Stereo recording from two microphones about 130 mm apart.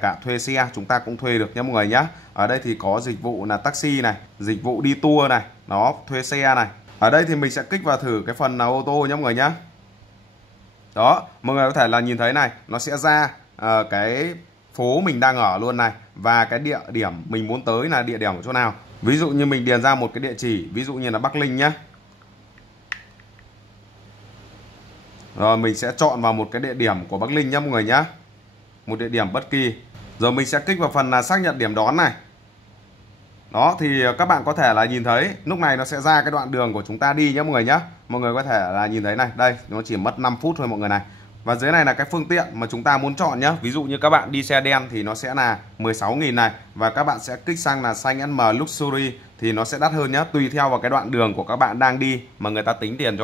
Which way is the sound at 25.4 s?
25° left (ahead or behind).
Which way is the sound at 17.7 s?
25° left (ahead or behind).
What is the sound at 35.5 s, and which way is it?
Speech, 20° left (ahead or behind).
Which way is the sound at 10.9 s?
20° left (ahead or behind).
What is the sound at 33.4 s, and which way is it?
Speech, 25° left (ahead or behind).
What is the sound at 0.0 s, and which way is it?
Speech, 25° left (ahead or behind).